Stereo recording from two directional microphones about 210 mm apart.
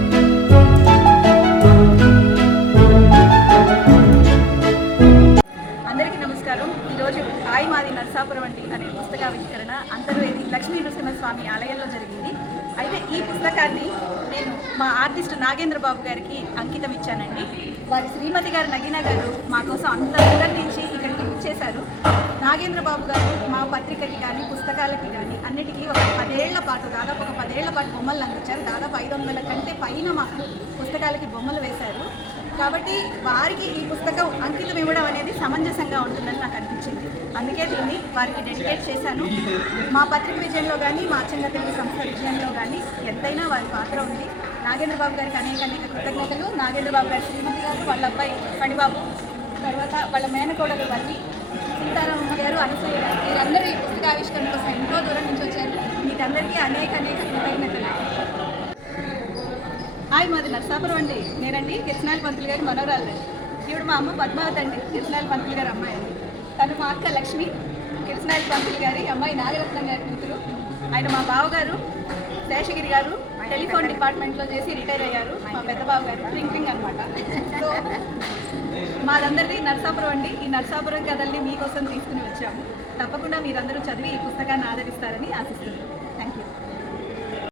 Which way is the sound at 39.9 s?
15° left (ahead or behind).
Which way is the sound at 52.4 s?
10° left (ahead or behind).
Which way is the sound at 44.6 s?
15° left (ahead or behind).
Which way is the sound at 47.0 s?
10° left (ahead or behind).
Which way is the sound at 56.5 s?
10° left (ahead or behind).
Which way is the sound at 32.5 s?
15° left (ahead or behind).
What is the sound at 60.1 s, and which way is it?
A woman's voice, 15° right (ahead or behind).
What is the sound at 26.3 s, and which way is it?
A woman's voice, 15° left (ahead or behind).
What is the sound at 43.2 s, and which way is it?
A woman's voice, 10° left (ahead or behind).